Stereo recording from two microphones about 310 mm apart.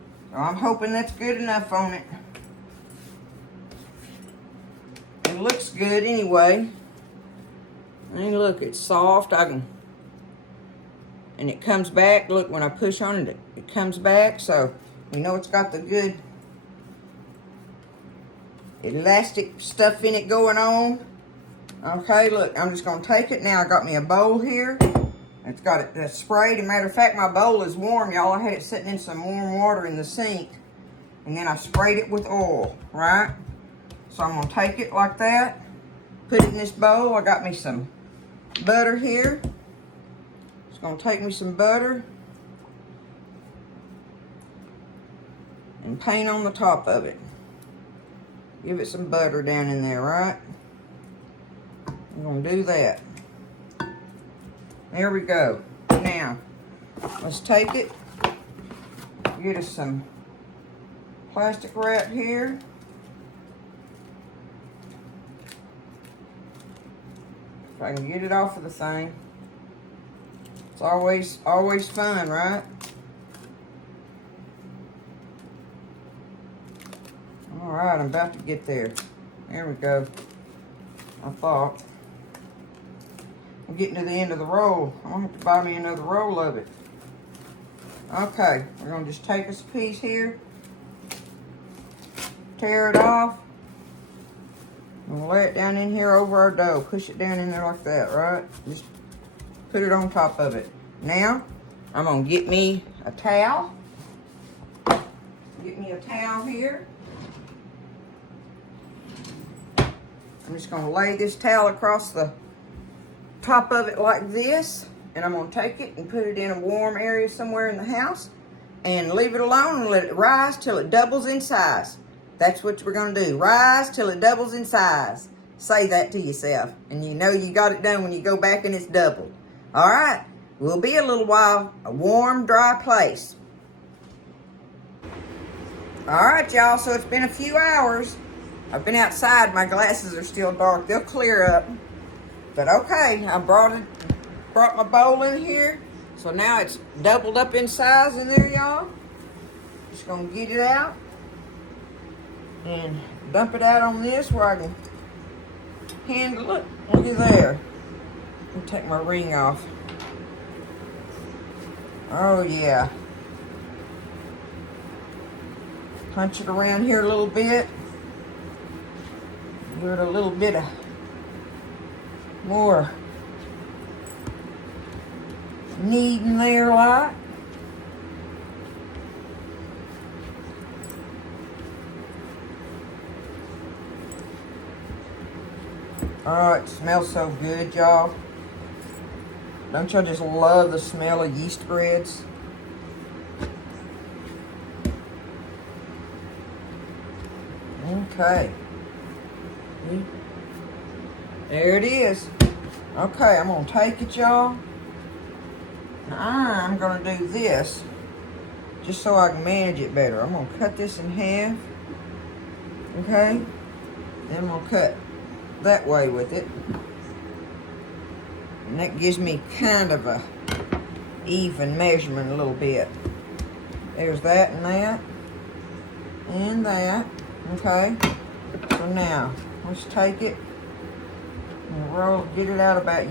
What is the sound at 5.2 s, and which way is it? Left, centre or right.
Speech, centre.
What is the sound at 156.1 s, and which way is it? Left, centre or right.
Speech, centre.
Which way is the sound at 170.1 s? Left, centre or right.
Centre.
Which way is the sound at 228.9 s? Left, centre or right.
Centre.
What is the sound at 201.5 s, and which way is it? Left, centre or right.
Speech, centre.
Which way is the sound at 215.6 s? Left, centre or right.
Centre.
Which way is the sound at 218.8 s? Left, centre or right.
Centre.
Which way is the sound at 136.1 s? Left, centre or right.
Centre.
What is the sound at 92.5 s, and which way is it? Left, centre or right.
Speech, centre.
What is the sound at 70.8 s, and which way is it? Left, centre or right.
Speech, centre.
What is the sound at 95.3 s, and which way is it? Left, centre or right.
Speech, centre.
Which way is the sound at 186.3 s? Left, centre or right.
Centre.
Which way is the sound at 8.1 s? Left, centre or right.
Centre.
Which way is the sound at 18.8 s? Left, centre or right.
Centre.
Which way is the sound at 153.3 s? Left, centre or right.
Centre.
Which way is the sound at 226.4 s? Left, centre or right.
Centre.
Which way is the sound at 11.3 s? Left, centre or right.
Centre.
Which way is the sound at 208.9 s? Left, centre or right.
Left.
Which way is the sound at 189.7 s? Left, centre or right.
Centre.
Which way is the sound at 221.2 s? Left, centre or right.
Centre.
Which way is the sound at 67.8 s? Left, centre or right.
Centre.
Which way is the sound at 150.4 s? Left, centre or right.
Centre.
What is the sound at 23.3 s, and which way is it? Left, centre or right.
Speech, centre.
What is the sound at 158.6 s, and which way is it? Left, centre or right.
Speech, centre.